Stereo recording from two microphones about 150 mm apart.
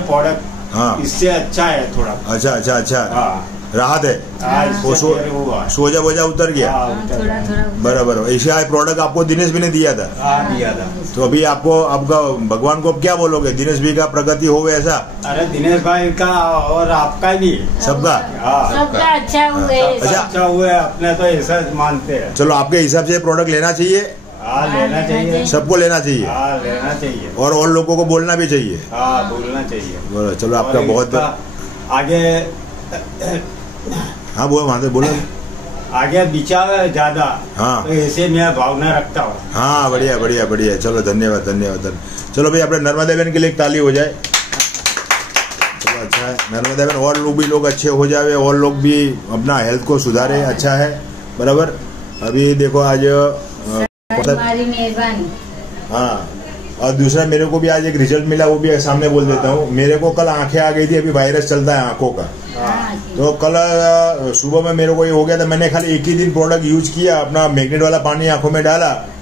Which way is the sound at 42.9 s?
5° left (ahead or behind).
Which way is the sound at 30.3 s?
15° left (ahead or behind).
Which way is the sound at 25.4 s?
15° left (ahead or behind).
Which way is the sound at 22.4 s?
15° left (ahead or behind).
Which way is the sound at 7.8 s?
15° left (ahead or behind).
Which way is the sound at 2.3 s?
15° left (ahead or behind).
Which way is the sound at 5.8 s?
15° left (ahead or behind).